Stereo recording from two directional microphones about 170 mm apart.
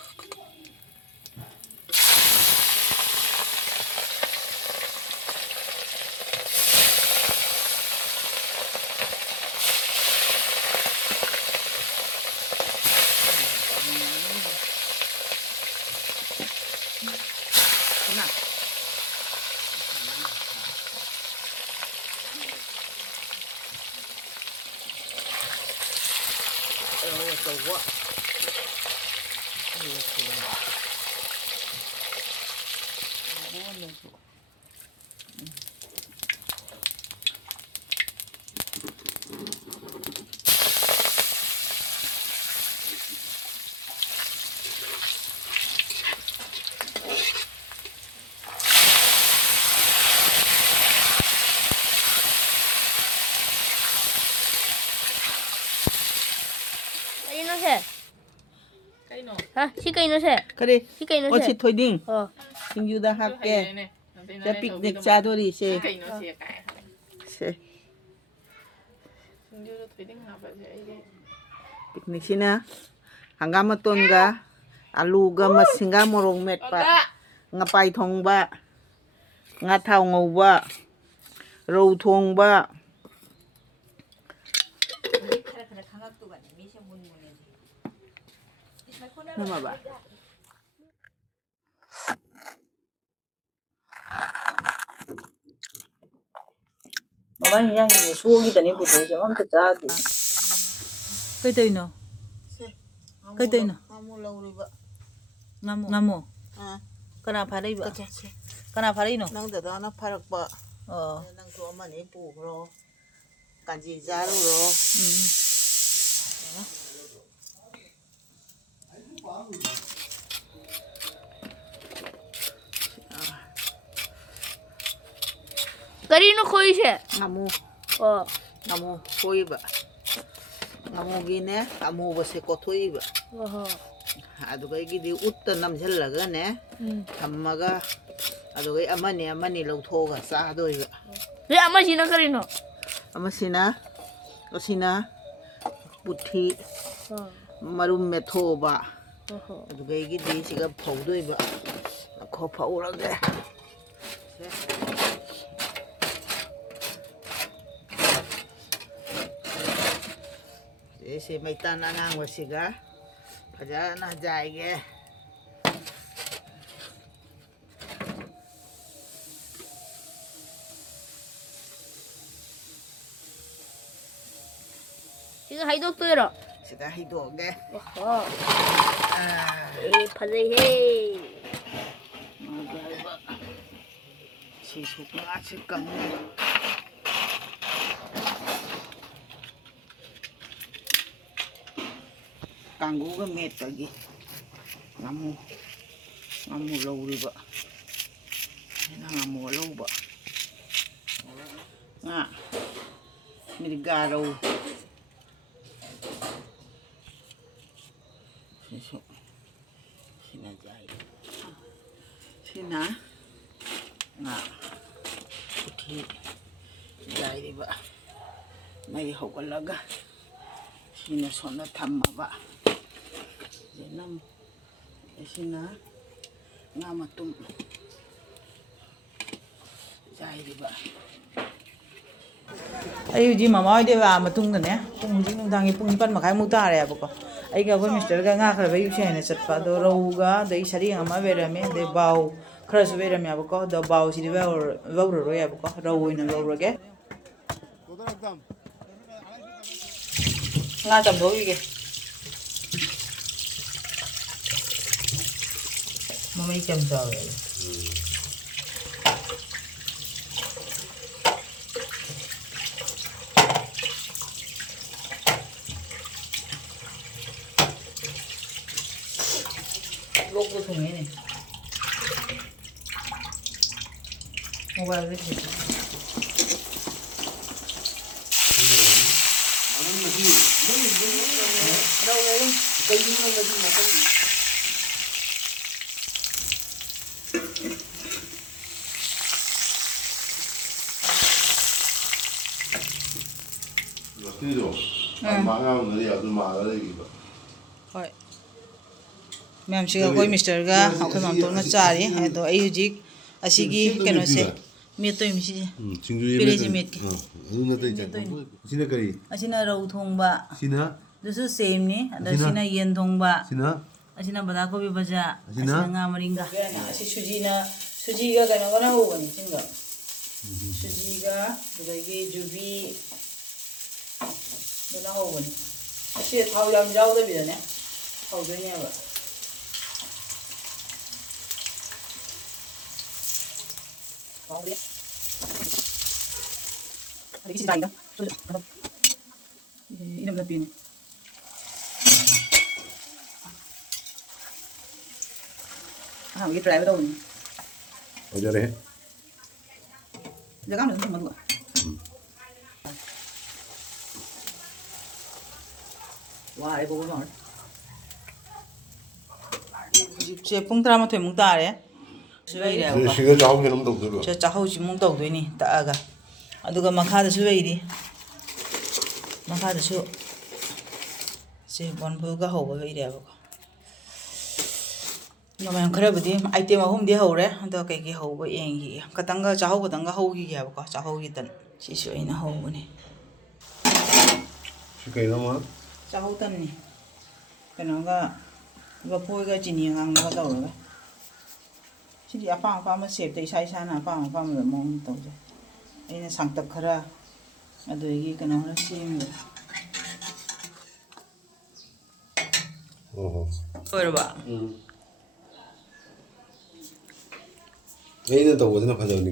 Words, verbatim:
Tawa. Ano to? Ha, si kayo na siya. Kari. Si kayo na siya. O si Thôi Ding. Oh. Yung yuda hakke. Sa picnic chadori siya. Si kayo na siya kaya. Siya. Yung yuda Thôi Ding haba siya. Picnic siya na. Hanggang maton ga. Aluga masinga morong met pa. Nga pai thong ba. Nga thao ngầu ba. Rau thong ba. Nama ba? Mama yang ini sugi tadi putih, jangan terjadi. Kau tahu no? Kau tahu no? Ngamu lauri ba? Ngamu. Ngamu. Ah. Kenapa hari ba? Kenapa hari no? Nang dah anak parak ba? Oh. Nang tu aman ibu bro. Kanji jaru bro. Hmm. Karino koi siya? Ngamu. Oh. Ngamu koi ba? Ngamu gini, ngamu basi kotoi ba? Oh. Aduga gidi utta namjalaga ne. Tamaga. Aduga amani amani lautoga sa adoi ba? Le amasina karino? Amasina. Asina. Puthi. Oh. Marum metho ba? Oh. Aduga gidi siga powdoi ba? Ko powrage. Si may tanan ang wasiga. Kaja na jaige. Siga haidok to ero. Siga haidok ge. Oh. Ah, eh phale he. Magaiba. Si sukma sikam. Kanggo ga met lagi. Ngamu. Ngamu lauri ba. Ina ngamu law ba. Nga. Mirigaraw. Siso. Sinajai. Sina nga puti jai ba may hogalaga sina sona thamma ba jenam sina nga matum jai ba ayu ji mama oi de ba matung da ne pung ji nung dang pung nipan makai mu ta re ba ko ai ga ko mister ga nga khar ba yu chen ne chat pa do ro ga dai sari ama be ra me de baw khar su be ra me ba ko do baw si de ba ro ro ro ya ba ko ro oi na ro ro ge nga cham do wi ge mama i cham sa we Logo thùng này, mobile với thịt. Đâu đây? Cây gì nó là gì mà cây? Cái gì đó? Mà ngang người ta mà cái gì vậy? Thôi. Ma'am siya ko mister ga ako mam to na chari hai to ayujik asigi keno se mi to mi si pire ji met adu na tai cha sina kari asina rau thong ba sina dusu same ni ada sina yen thong ba sina asina bada ko bi baja asina nga maringa asi suji na suji ga keno ga na ho ni singa suji ga da ge jubi da na ho ni asi thau yam jaw da bi ne thau de ne ba Ada isi lain dah. Ini berapa ini? Ah, ini try betul ni. Oh jadi. Jangan macam mana tu. Wah, ini bagus banget. Cepung terama tu muda ya. Sudah jauh ke belum tahu tu. Sudah jauh sih belum tahu tu ini tak agak. Aduh kalau makan tu sudah ini, makan tu sudah. Si bon pun kau hawa ini apa? Nama yang kerap budi, item aku dia hawa, ada kayak kau hawa yang ini. Katangga jauh katangga hawa ini apa? Jauh kita, si sudah ini hawa ni. Sukai nama? Jauh tan ni. Kenapa? Bapoi ke jenis yang angga tahu lah. Jadi apa apa macam save dari saya sana apa apa macam mana tahu je. Ini sangtap kera, ada lagi kena orang sim. Oh. Berapa? Hmm. Ini tahu tu nak pada ni.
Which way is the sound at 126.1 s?
Centre (ahead or behind).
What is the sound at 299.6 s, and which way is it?
Speech, 5° right (ahead or behind).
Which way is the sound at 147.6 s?
25° left (ahead or behind).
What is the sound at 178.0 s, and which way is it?
Speech, 5° left (ahead or behind).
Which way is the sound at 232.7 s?
5° right (ahead or behind).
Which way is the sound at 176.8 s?
80° left.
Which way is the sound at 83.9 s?
10° right (ahead or behind).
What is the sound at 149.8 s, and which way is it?
Speech, 55° left (ahead or behind).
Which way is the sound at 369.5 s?
10° left (ahead or behind).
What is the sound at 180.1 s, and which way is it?
Speech, 10° left (ahead or behind).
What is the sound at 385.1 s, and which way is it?
A man's voice, centre (ahead or behind).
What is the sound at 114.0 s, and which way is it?
Speech, 10° left (ahead or behind).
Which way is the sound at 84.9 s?
15° left (ahead or behind).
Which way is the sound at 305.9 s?
55° left (ahead or behind).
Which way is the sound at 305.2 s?
Centre (ahead or behind).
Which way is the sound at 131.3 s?
70° left (ahead or behind).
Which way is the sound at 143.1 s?
15° left (ahead or behind).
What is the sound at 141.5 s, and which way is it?
Speech, centre (ahead or behind).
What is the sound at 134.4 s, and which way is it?
Speech, 50° left (ahead or behind).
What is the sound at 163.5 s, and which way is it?
Speech, 70° left (ahead or behind).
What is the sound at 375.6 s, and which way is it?
A man's voice, centre (ahead or behind).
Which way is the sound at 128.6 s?
25° left (ahead or behind).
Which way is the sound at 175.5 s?
5° left (ahead or behind).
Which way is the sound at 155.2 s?
35° left (ahead or behind).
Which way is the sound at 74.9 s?
20° left (ahead or behind).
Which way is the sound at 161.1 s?
45° left (ahead or behind).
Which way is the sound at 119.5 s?
35° right (ahead or behind).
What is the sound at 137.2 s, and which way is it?
Speech, 60° left (ahead or behind).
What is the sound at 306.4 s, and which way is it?
Speech, centre (ahead or behind).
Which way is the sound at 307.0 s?
60° left (ahead or behind).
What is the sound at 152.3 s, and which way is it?
Speech, 15° left (ahead or behind).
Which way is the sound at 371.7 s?
Centre (ahead or behind).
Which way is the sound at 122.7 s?
Centre (ahead or behind).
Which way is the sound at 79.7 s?
5° right (ahead or behind).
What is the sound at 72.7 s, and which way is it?
Speech, centre (ahead or behind).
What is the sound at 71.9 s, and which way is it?
Speech, 15° left (ahead or behind).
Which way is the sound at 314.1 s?
10° right (ahead or behind).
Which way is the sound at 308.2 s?
20° left (ahead or behind).